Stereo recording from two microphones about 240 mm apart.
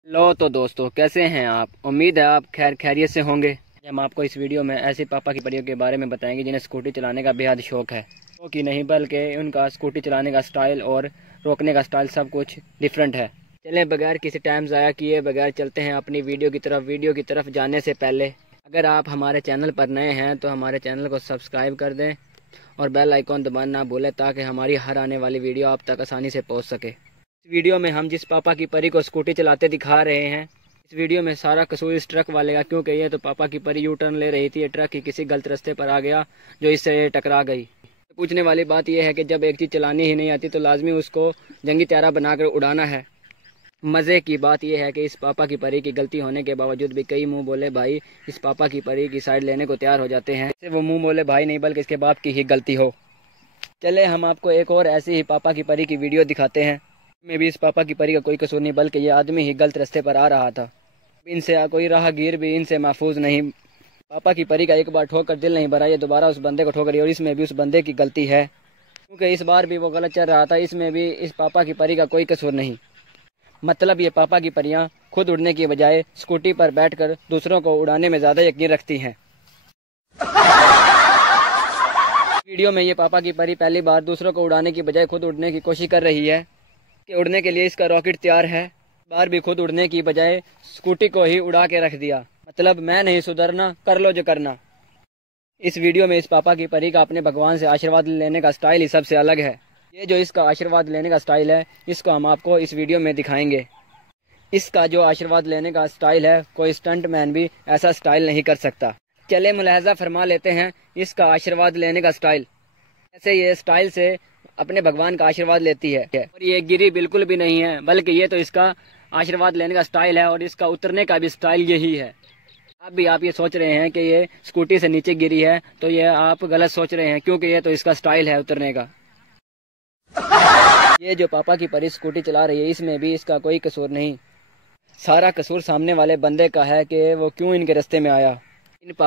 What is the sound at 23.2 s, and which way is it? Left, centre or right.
Speech, right.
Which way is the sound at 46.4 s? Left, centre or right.
Right.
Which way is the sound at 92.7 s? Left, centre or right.
Right.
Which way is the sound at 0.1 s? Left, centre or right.
Right.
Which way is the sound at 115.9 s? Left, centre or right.
Right.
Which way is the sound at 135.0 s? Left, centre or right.
Right.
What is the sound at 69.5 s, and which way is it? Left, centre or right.
Speech, right.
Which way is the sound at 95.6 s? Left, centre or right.
Right.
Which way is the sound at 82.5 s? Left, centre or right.
Right.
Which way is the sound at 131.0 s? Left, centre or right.
Right.